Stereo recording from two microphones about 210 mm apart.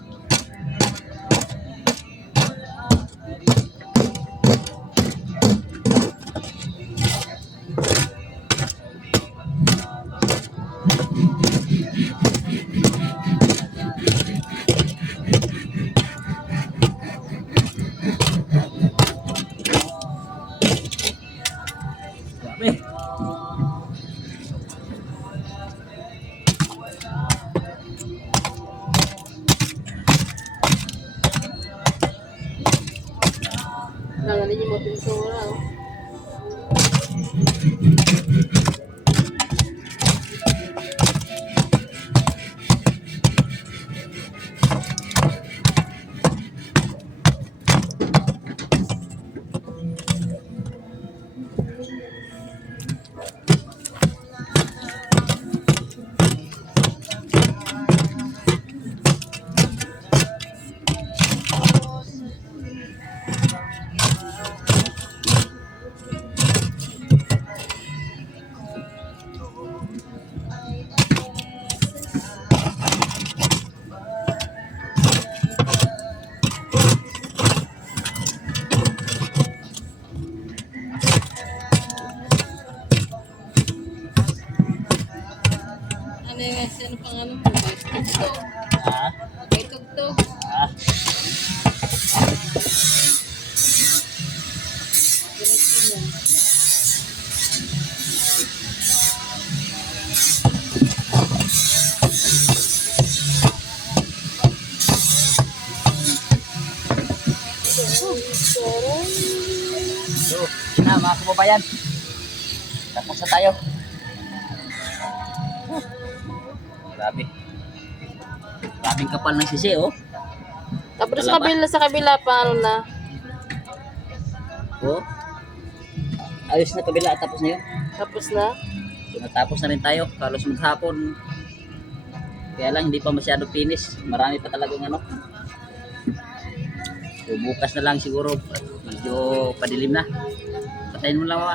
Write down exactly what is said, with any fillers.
Nanggalin yung mapintura. Ano pang ano mo? May tugtog. Ha? May tugtog. Ha? Diretso yan. So, yun na mga kababayan. Tapos na tayo. Grabe. Grabing kapal ng sisi, oh. Tapos sa kabila, sa kabila pa, ano na? Oh. Ayos na kabila, tapos na yun. Tapos na? So, natapos na rin tayo, halos maghapon. Kaya lang, hindi pa masyado finish. Marami pa talagang ano. So, bukas na lang siguro, medyo padilim na. Patayin mo lang mga.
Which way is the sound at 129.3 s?
5° left (ahead or behind).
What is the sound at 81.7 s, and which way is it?
Music, 5° left (ahead or behind).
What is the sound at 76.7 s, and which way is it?
Music, 5° left (ahead or behind).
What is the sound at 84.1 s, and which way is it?
Music, 5° left (ahead or behind).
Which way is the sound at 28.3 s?
Centre (ahead or behind).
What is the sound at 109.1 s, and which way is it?
Music, 50° right (ahead or behind).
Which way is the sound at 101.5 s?
50° right (ahead or behind).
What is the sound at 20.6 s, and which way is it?
Music, 5° right (ahead or behind).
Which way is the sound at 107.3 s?
50° right (ahead or behind).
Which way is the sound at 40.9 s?
Centre (ahead or behind).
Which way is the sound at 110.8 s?
20° right (ahead or behind).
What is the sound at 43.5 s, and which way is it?
Music, 50° right (ahead or behind).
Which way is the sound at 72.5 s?
5° right (ahead or behind).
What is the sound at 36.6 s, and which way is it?
Music, 5° right (ahead or behind).